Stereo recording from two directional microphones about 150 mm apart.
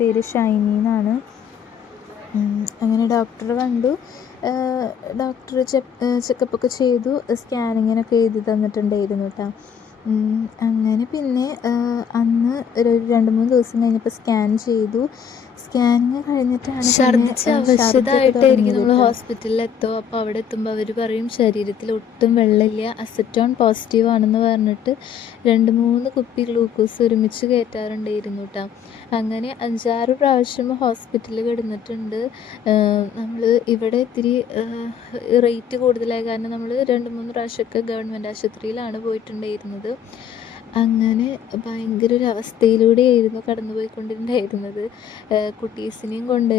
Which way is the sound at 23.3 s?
35° left (ahead or behind).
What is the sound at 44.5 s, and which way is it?
Speech, 15° left (ahead or behind).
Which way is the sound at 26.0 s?
35° left (ahead or behind).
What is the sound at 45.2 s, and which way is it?
Speech, 30° left (ahead or behind).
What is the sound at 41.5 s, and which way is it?
Speech, 35° left (ahead or behind).